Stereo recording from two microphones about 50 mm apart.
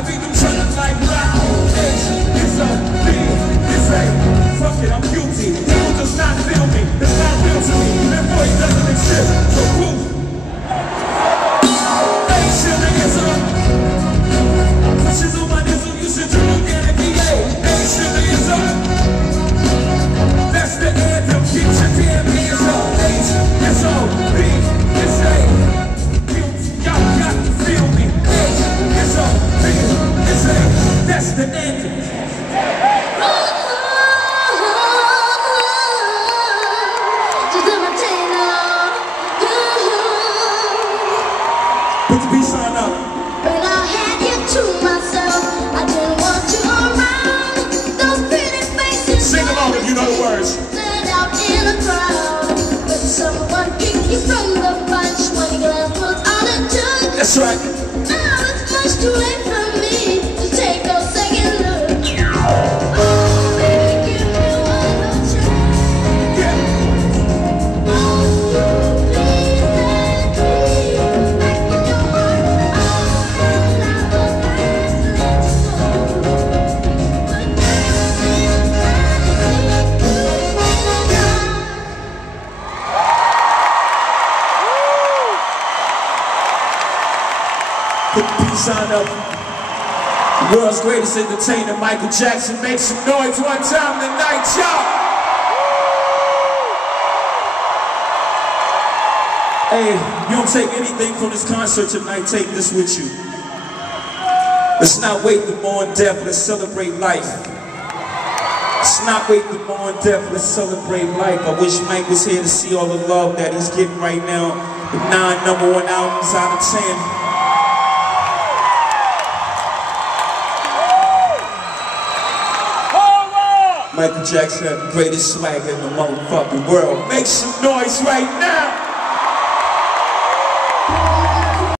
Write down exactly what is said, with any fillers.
Put the peace sign up. When I had you to myself, I didn't want you around. Those pretty faces. Sing along if you know the words. Stood out in a crowd, but someone kicked you from the bunch when your glass was all it took. That's right. Now it's much too late for me to take a second look. Oh, baby, give me one more chance. Yeah. Oh, you please let me. Put the peace sign up. The world's greatest entertainer, Michael Jackson. Make some noise one time tonight, y'all. Hey, you don't take anything from this concert tonight, take this with you. Let's not wait to mourn death, let's celebrate life. Let's not wait to mourn death, let's celebrate life. I wish Mike was here to see all the love that he's getting right now. The nine number one albums out of ten. Michael Jackson had the greatest swag in the motherfucking world. Make some noise right now!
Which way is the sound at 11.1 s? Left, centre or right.
Centre.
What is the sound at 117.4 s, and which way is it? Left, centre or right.
Vehicle, centre.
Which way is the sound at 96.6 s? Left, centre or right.
Centre.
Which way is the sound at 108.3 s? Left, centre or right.
Centre.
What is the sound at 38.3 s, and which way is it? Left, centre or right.
Music, centre.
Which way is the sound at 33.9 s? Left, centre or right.
Centre.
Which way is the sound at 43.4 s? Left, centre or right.
Centre.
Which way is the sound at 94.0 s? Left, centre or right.
Centre.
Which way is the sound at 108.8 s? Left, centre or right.
Centre.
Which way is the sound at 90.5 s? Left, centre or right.
Centre.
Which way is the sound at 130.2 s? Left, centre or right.
Centre.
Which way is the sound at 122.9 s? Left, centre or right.
Left.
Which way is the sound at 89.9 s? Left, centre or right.
Centre.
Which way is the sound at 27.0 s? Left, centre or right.
Centre.